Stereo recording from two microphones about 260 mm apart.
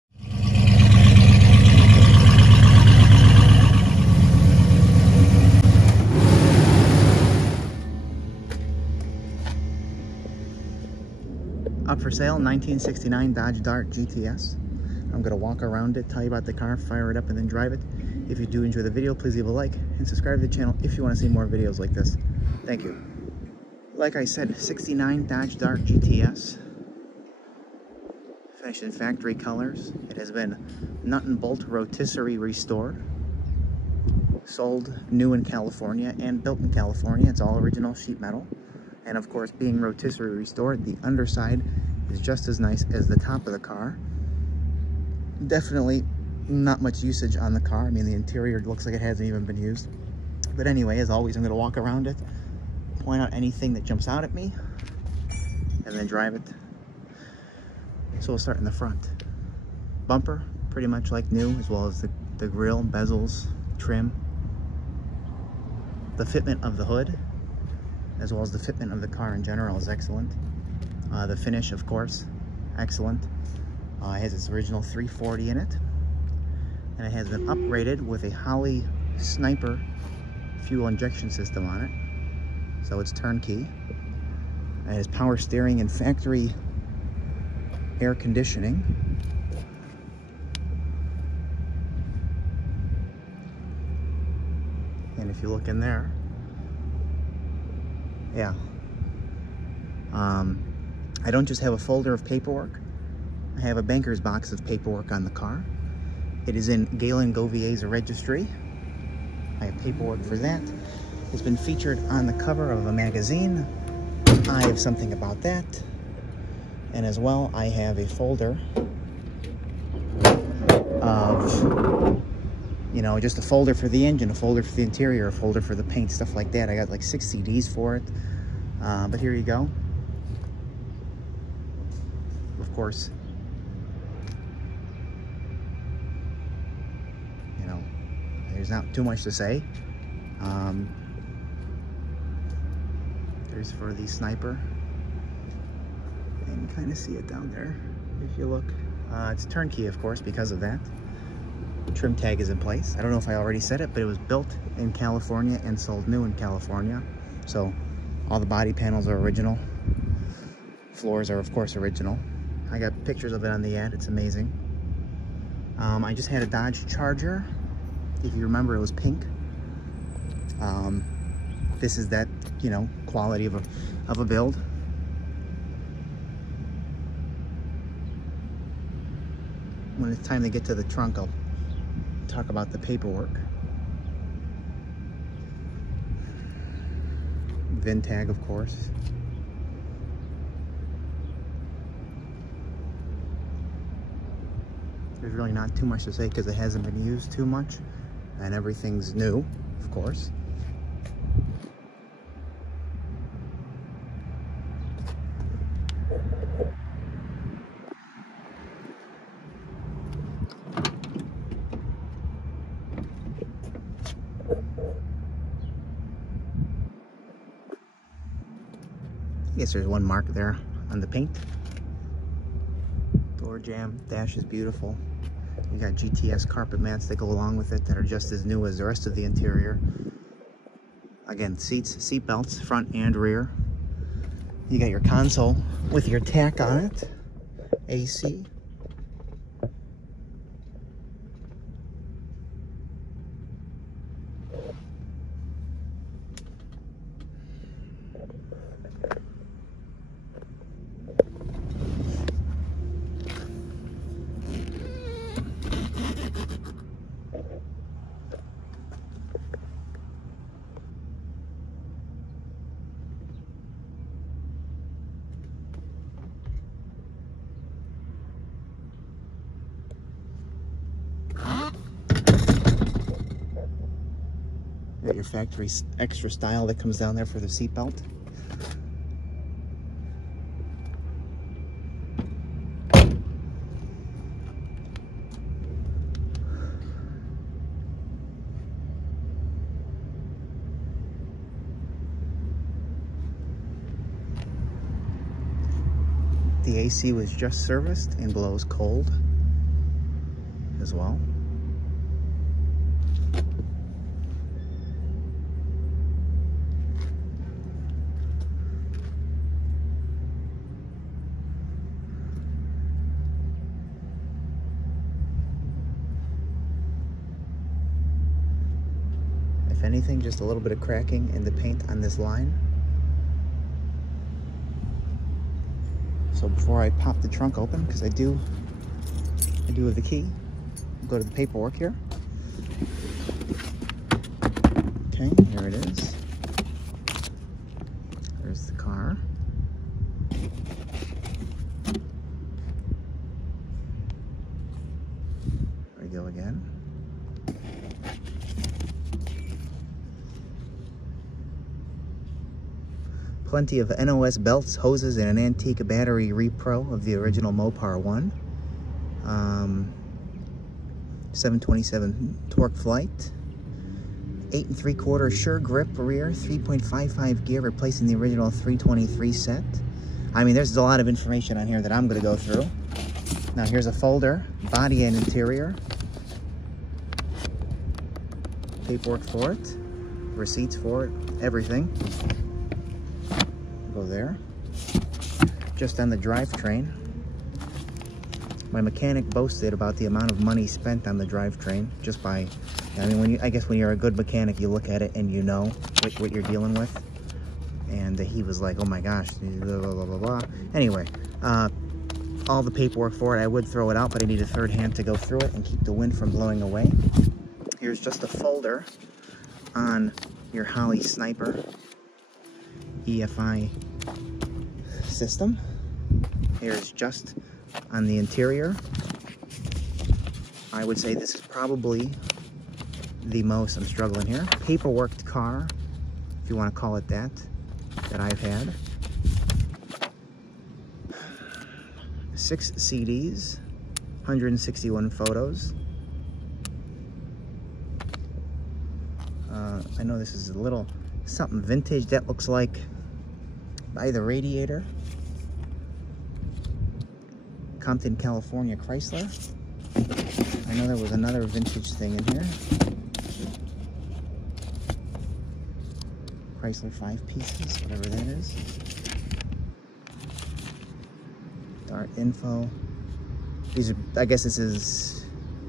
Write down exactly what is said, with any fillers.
Up for sale, nineteen sixty-nine Dodge Dart G T S. I'm going to walk around it, tell you about the car, fire it up, and then drive it. If you do enjoy the video, please leave a like and subscribe to the channel if you want to see more videos like this. Thank you. Like I said, sixty-nine Dodge Dart G T S. Finished in factory colors. It has been nut and bolt rotisserie restored. Sold new in California and built in California. It's all original sheet metal. And of course, being rotisserie restored, the underside is just as nice as the top of the car. Definitely not much usage on the car. I mean, the interior looks like it hasn't even been used. But anyway, as always, I'm going to walk around it, point out anything that jumps out at me, and then drive it. So we'll start in the front. Bumper, pretty much like new, as well as the, the grille, bezels, trim. The fitment of the hood, as well as the fitment of the car in general, is excellent. Uh, the finish, of course, excellent. Uh, it has its original three forty in it. And it has been upgraded with a Holley Sniper fuel injection system on it. So it's turnkey. It has power steering and factory air conditioning. And if you look in there, yeah. Um, I don't just have a folder of paperwork. I have a banker's box of paperwork on the car. It is in Galen Govier's registry. I have paperwork for that. It's been featured on the cover of a magazine. I have something about that. And as well, I have a folder of, you know, just a folder for the engine, a folder for the interior, a folder for the paint, stuff like that. I got like six C Ds for it. Uh, but here you go. Of course, you know, there's not too much to say. Um, there's for the Sniper. And you kind of see it down there if you look. Uh, it's turnkey, of course, because of that. Trim tag is in place. I don't know if I already said it, but it was built in California and sold new in California. So all the body panels are original. Floors are, of course, original. I got pictures of it on the ad. It's amazing. Um, I just had a Dodge Charger. If you remember, it was pink. Um, this is that, you know, quality of a, of a build. When it's time to get to the trunk, I'll talk about the paperwork. V I N tag, of course. There's really not too much to say because it hasn't been used too much, and everything's new, of course. I guess there's one mark there on the paint. Door jamb, dash is beautiful. You got G T S carpet mats that go along with it that are just as new as the rest of the interior. Again, seats, seat belts, front and rear. You got your console with your tack on it. A C. Got your factory extra style that comes down there for the seat belt. The A C was just serviced and blows cold as well. If anything, just a little bit of cracking in the paint on this line. So before I pop the trunk open, because I do, I do have the key, I'll go to the paperwork here. Okay, here it is. There's the car. There we go again. Plenty of N O S belts, hoses, and an antique battery repro of the original Mopar one. Um, seven twenty-seven torque flight. Eight and three quarter sure grip rear, three point five five gear, replacing the original three twenty-three set. I mean, there's a lot of information on here that I'm going to go through. Now here's a folder, body and interior. Paperwork for it, receipts for it, everything. Go there. Just on the drivetrain, my mechanic boasted about the amount of money spent on the drivetrain just by, I mean, when you, I guess when you're a good mechanic, you look at it and you know what, what you're dealing with. And he was like, oh my gosh, blah, blah, blah, blah, blah. Anyway, uh, all the paperwork for it, I would throw it out, but I need a third hand to go through it and keep the wind from blowing away. Here's just a folder on your Holley Sniper E F I system. Here's just on the interior. I would say this is probably the most, I'm struggling here, paperworked car, if you want to call it that, that I've had. Six C Ds, one hundred sixty-one photos. Uh, I know this is a little something vintage that looks like by the radiator. Compton, California Chrysler. I know there was another vintage thing in here. Chrysler five pieces, whatever that is. Dart info. These are, I guess this is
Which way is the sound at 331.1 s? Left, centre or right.
Centre.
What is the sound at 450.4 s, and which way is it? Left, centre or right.
Vehicle, centre.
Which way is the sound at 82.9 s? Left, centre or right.
Centre.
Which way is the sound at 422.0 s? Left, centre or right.
Left.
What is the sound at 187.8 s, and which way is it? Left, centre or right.
Speech, centre.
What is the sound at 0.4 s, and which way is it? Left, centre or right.
Vehicle, centre.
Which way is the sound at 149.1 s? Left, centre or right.
Centre.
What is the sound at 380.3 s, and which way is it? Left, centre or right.
Speech, centre.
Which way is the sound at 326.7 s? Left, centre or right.
Centre.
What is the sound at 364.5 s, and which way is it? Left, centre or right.
Speech, centre.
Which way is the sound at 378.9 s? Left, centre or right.
Centre.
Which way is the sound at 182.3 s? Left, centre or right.
Centre.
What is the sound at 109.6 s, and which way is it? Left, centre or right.
Speech, centre.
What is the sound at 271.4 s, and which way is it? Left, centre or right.
Vehicle, centre.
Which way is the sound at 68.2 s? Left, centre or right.
Centre.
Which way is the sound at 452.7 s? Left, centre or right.
Centre.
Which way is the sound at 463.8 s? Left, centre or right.
Centre.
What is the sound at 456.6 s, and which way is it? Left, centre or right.
Speech, centre.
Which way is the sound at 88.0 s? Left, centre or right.
Centre.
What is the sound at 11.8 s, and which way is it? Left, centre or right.
Speech, centre.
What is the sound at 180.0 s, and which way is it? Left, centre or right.
Speech, centre.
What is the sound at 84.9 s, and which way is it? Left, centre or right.
Speech, centre.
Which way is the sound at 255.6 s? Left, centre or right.
Left.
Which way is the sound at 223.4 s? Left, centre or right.
Centre.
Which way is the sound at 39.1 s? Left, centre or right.
Centre.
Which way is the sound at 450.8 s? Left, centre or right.
Left.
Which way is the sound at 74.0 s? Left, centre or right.
Centre.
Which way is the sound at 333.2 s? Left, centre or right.
Centre.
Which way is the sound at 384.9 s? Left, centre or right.
Centre.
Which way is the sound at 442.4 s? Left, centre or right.
Centre.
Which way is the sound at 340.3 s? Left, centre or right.
Left.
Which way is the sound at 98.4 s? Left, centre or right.
Centre.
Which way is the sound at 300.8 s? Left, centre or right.
Centre.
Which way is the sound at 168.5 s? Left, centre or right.
Centre.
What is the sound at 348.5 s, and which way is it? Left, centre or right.
Clip-clop, centre.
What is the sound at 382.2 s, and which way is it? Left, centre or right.
Music, left.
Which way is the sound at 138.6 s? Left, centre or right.
Centre.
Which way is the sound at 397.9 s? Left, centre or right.
Centre.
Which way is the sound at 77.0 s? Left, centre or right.
Centre.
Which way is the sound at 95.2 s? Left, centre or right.
Centre.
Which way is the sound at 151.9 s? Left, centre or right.
Centre.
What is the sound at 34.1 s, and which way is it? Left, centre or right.
Speech, centre.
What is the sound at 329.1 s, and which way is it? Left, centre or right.
Keys jangling, centre.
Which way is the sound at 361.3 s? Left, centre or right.
Centre.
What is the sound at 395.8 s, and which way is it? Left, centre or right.
Speech, centre.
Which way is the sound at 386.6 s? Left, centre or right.
Centre.